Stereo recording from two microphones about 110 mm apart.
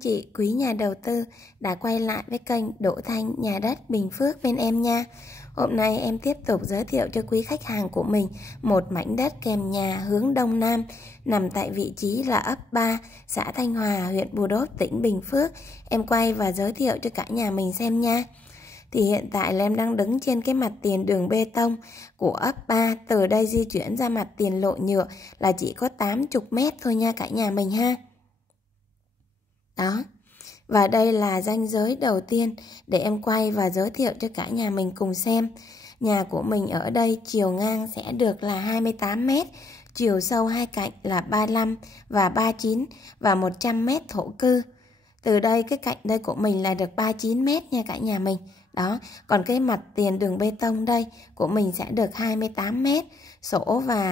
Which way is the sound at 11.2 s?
25° left (ahead or behind).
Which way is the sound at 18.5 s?
25° left (ahead or behind).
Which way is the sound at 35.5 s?
35° left (ahead or behind).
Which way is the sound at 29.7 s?
35° left (ahead or behind).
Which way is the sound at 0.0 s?
30° left (ahead or behind).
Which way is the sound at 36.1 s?
35° left (ahead or behind).